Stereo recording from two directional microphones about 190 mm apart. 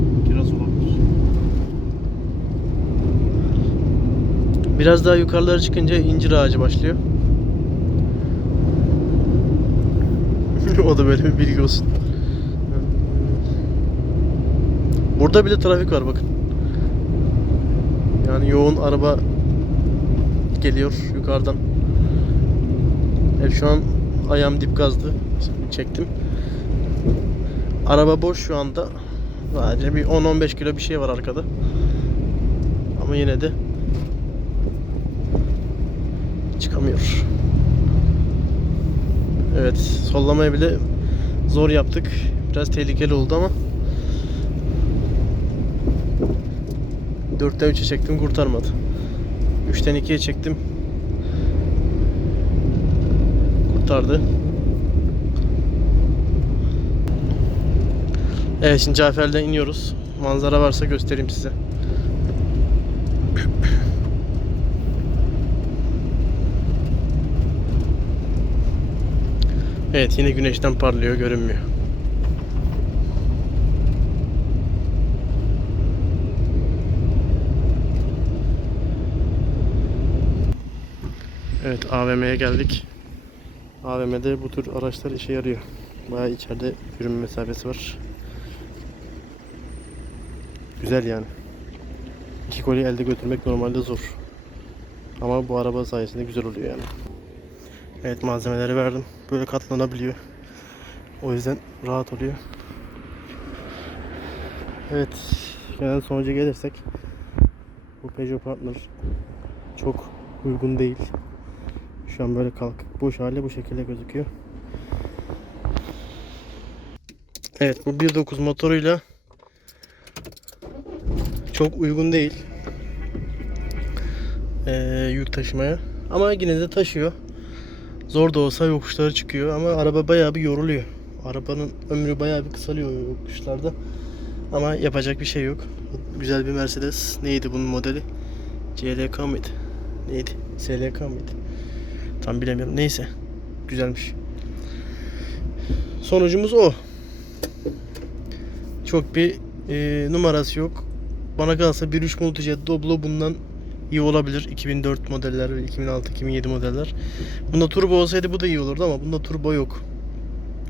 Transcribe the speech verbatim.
Kiraz olabilir. Biraz daha yukarılara çıkınca incir ağacı başlıyor. O da böyle bir bilgi olsun. Burada bile trafik var bakın. Yani yoğun araba geliyor yukarıdan. Evet, şu an ayağım dip gazdı. Çektim. Araba boş şu anda. Sadece bir on on beş kilo bir şey var arkada. Ama yine de çıkamıyor. Evet, sollamayı bile zor yaptık. Biraz tehlikeli oldu ama dörtten üçe çektim, kurtarmadı. üçten ikiye çektim, kurtardı. Evet, şimdi Cafer'den iniyoruz. Manzara varsa göstereyim size. Evet, yine güneşten parlıyor, görünmüyor. Evet, A V M'ye geldik. A V M'de bu tür araçlar işe yarıyor. Bayağı içeride yürüme mesafesi var. Güzel yani. İki koliyi elde götürmek normalde zor. Ama bu araba sayesinde güzel oluyor yani. Evet, malzemeleri verdim. Böyle katlanabiliyor. O yüzden rahat oluyor. Evet, genel sonuca gelirsek bu Peugeot Partner çok uygun değil. Şu an böyle kalkık boş hali bu şekilde gözüküyor. Evet, bu bir nokta dokuz motoruyla çok uygun değil ee, yük taşımaya. Ama yine de taşıyor. Zor da olsa yokuşlara çıkıyor ama araba bayağı bir yoruluyor. Arabanın ömrü bayağı bir kısalıyor yokuşlarda. Ama yapacak bir şey yok. Güzel bir Mercedes. Neydi bunun modeli? C L K mıydı? Neydi? S L K mıydı? Tam bilemiyorum. Neyse. Güzelmiş. Sonucumuz o. Çok bir e, numarası yok. Bana kalırsa bir nokta üç Multijet Doblo bundan iyi olabilir. iki bin dört modeller, iki bin altı iki bin yedi modeller. Bunda turbo olsaydı bu da iyi olurdu ama bunda turbo yok.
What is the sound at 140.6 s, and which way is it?
Speech, 25° right (ahead or behind).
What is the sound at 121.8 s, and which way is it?
Speech, 25° right (ahead or behind).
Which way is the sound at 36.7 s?
15° right (ahead or behind).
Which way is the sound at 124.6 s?
15° left (ahead or behind).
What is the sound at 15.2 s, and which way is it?
Speech, 10° right (ahead or behind).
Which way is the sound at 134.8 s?
Centre (ahead or behind).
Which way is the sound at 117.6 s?
15° right (ahead or behind).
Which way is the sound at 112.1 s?
15° left (ahead or behind).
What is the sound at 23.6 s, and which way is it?
Speech, 15° right (ahead or behind).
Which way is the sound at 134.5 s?
20° right (ahead or behind).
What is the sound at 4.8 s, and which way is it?
Speech, 5° right (ahead or behind).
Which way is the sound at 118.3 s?
5° right (ahead or behind).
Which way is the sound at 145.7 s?
30° right (ahead or behind).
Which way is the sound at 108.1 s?
15° left (ahead or behind).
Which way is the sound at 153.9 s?
10° right (ahead or behind).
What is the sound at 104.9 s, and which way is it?
Speech, 25° left (ahead or behind).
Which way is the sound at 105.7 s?
5° left (ahead or behind).